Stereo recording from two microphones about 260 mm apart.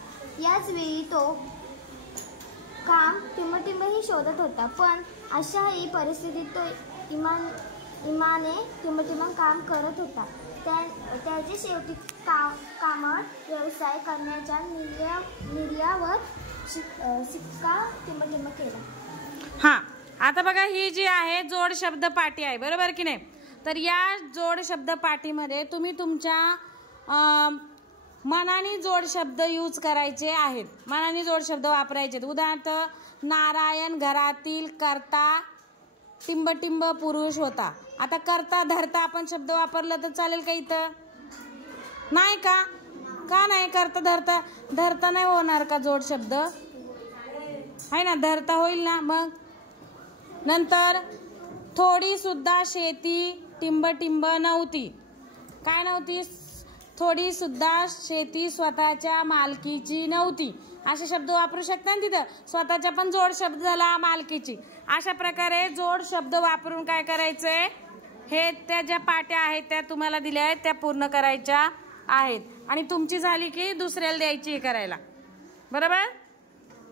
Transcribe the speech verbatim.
याच वेळी तो काम टिमटिमही शोधत होता, पण अशाही परिस्थितीत तो इमान इमाने टिमटिम काम करत होता. त्या त्याचे शेवटी का कामट व्यवसाय करण्याच्या निर्या निर्यावर शिक्का टिमटिम केला. हां, आता बघा ही जी आहे जोड शब्द पाठी आहे, बरोबर की नाही. तर या जोड शब्द पाठीमध्ये तुम्ही तुमच्या मनानी जोड शब्द यूज करायचे आहेत, मनानी जोड शब्द वापरायचे आहेत. उदाहरणार्थ नारायण घरातील करता टिंबटिंब पुरुष होता. आता करता धरता आपण शब्द वापरला तर चालेल का इथं? नाही का? का नाही? करता धरता धरता नाही होणार का जोड शब्द? आहे ना, धरता होईल ना. मग नंतर थोडी सुद्धा शेती टिंबटिंब नव्हती. काय नव्हती? थोडी सुद्धा शेती स्वतःच्या मालकीची नव्हती. असे शब्द वापरू शकता ना तिथं. स्वतःचा पण जोड शब्द झाला, मालकीची. अशा प्रकारे जोड शब्द वापरून काय करायचंय, हे त्या ज्या पाट्या आहेत त्या तुम्हाला दिल्या आहेत त्या पूर्ण करायच्या आहेत. आणि तुमची झाली की दुसऱ्याला द्यायची करायला, बरोबर.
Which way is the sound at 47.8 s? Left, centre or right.
Centre.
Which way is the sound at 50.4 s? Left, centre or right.
Centre.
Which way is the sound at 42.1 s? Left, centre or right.
Centre.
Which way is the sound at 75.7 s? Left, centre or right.
Centre.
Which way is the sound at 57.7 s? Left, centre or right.
Centre.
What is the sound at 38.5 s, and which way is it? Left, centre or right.
A woman's voice, centre.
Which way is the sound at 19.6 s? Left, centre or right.
Centre.